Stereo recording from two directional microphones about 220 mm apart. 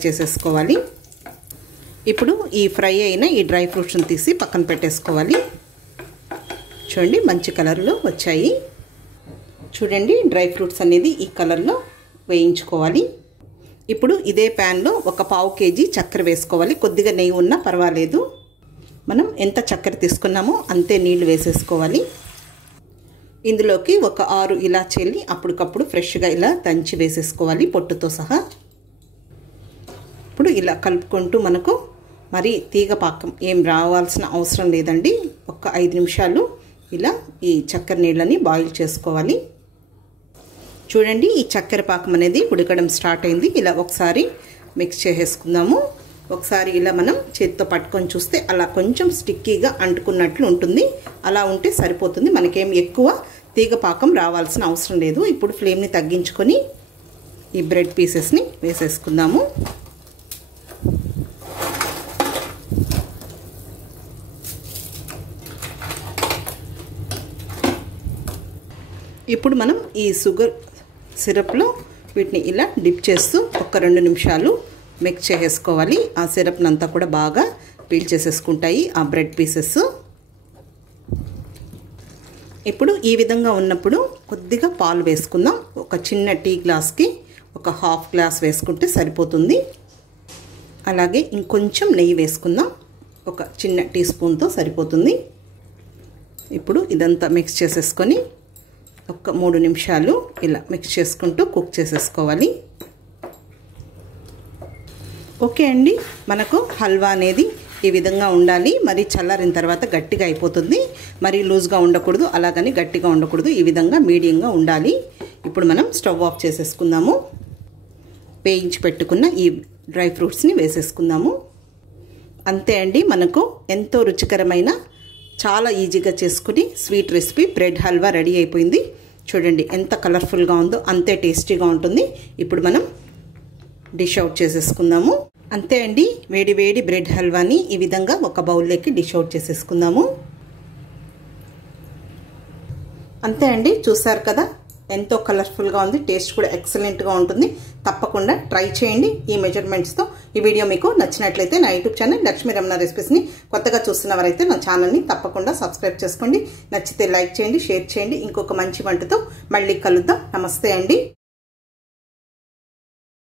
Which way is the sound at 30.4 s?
35° right (ahead or behind).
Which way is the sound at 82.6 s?
35° right (ahead or behind).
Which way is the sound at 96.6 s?
45° right (ahead or behind).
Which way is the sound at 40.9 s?
35° right (ahead or behind).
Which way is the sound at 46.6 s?
45° right (ahead or behind).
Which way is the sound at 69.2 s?
40° right (ahead or behind).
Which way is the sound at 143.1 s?
15° right (ahead or behind).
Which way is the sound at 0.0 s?
40° right (ahead or behind).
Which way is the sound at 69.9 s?
40° right (ahead or behind).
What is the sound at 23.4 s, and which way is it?
Speech, 35° right (ahead or behind).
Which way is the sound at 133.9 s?
40° right (ahead or behind).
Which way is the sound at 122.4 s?
35° right (ahead or behind).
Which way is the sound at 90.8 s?
40° right (ahead or behind).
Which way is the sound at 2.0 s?
40° right (ahead or behind).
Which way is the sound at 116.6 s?
30° right (ahead or behind).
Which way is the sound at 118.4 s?
40° right (ahead or behind).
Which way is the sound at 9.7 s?
25° right (ahead or behind).